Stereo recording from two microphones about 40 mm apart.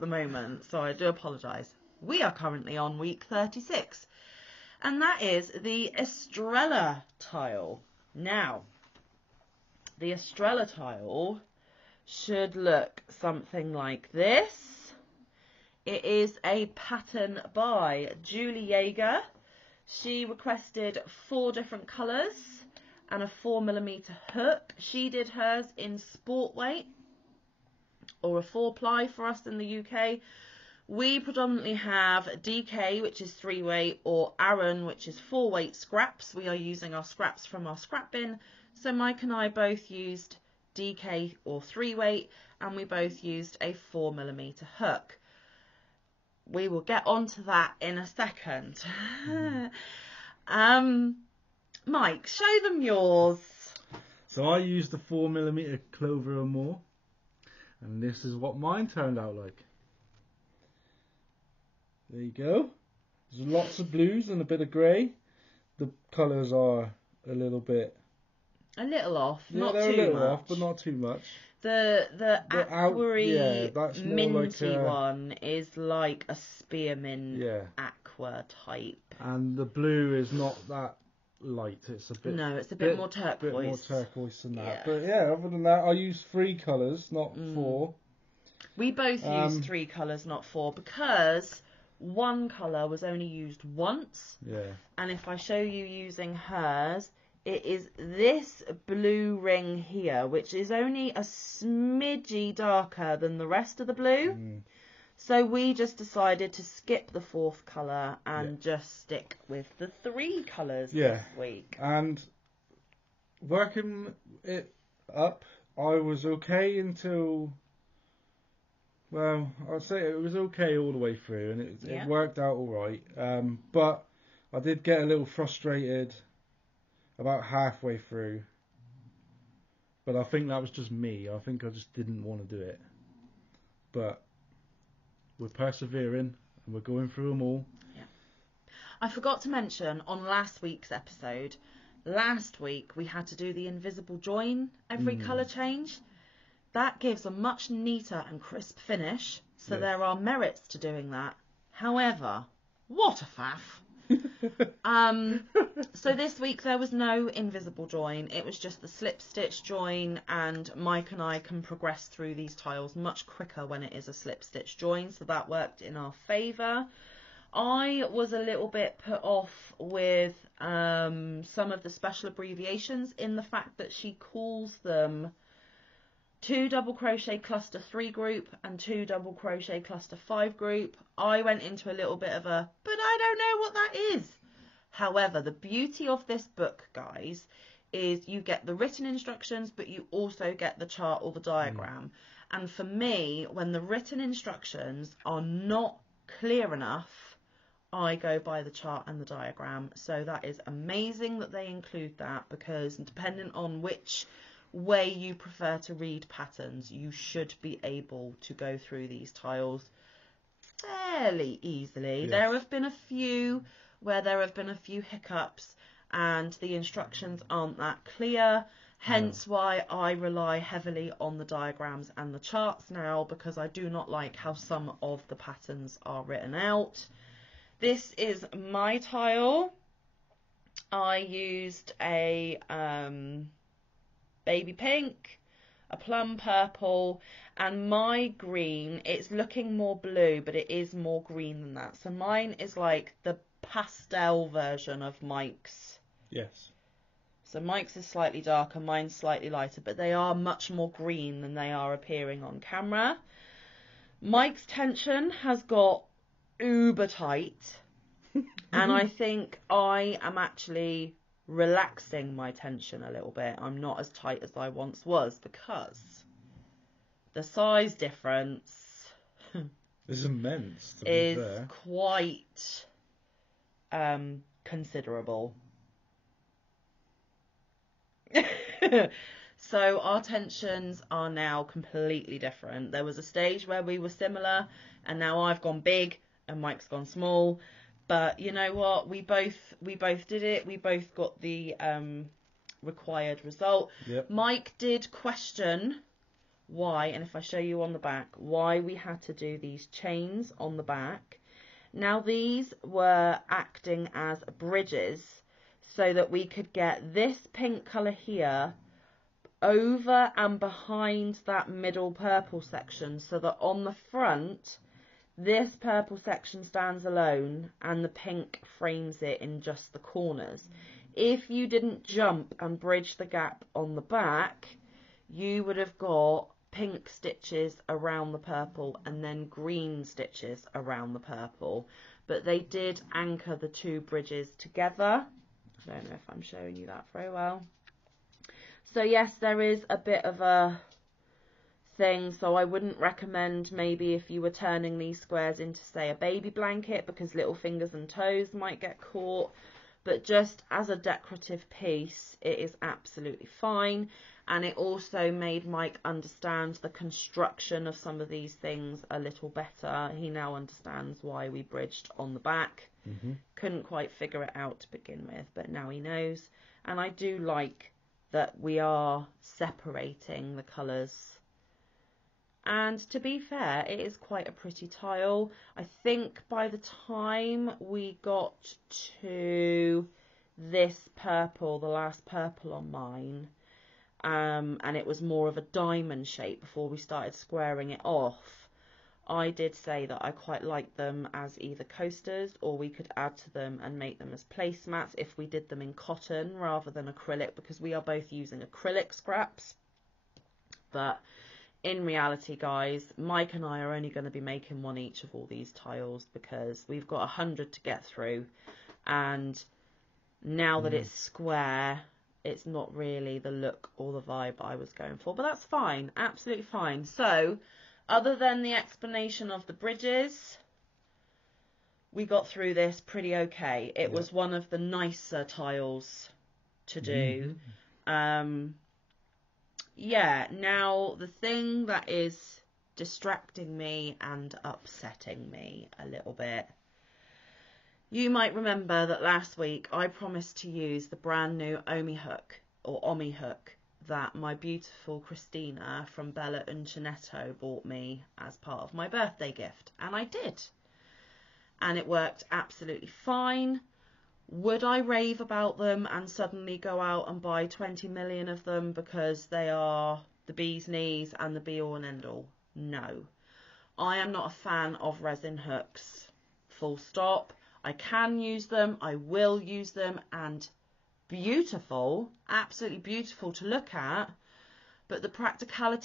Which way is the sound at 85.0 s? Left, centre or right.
Right.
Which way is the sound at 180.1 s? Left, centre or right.
Left.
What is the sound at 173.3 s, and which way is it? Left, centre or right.
Speech, left.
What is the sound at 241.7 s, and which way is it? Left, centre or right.
Speech, centre.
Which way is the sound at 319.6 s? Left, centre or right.
Left.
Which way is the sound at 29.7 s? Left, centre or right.
Left.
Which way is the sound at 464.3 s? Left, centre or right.
Centre.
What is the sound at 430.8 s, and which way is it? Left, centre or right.
Speech, left.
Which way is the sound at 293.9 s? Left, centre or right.
Centre.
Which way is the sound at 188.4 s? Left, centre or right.
Centre.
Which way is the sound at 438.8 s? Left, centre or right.
Left.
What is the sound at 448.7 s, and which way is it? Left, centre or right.
Speech, centre.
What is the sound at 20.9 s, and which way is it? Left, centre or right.
Speech, left.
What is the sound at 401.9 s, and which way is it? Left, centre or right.
Speech, left.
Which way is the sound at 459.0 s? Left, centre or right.
Centre.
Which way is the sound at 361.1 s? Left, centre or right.
Left.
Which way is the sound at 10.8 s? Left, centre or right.
Centre.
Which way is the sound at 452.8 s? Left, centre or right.
Centre.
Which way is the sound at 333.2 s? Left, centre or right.
Left.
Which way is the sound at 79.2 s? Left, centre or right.
Right.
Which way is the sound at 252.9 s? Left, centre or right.
Left.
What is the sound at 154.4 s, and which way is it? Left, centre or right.
Speech, right.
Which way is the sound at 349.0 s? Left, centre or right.
Centre.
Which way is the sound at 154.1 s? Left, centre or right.
Right.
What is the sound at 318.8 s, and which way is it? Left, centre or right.
Speech, left.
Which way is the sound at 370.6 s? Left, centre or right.
Left.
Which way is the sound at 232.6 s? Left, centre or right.
Left.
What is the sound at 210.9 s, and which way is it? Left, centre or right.
A child's voice, centre.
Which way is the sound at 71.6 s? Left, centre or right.
Left.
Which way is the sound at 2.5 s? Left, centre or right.
Centre.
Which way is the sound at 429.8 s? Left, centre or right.
Centre.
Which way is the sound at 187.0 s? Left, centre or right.
Centre.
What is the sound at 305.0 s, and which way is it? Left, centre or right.
Speech, left.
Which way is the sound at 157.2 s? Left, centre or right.
Centre.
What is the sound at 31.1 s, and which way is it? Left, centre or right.
A woman's voice, centre.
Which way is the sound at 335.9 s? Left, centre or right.
Left.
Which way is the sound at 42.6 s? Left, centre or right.
Centre.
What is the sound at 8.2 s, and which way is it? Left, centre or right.
A woman's voice, left.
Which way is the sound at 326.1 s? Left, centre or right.
Centre.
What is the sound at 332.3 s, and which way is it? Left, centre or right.
Speech, left.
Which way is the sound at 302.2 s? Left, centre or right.
Left.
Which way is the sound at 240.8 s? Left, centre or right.
Left.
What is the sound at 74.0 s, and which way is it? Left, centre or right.
Speech, left.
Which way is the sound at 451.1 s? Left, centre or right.
Centre.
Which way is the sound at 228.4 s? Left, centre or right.
Left.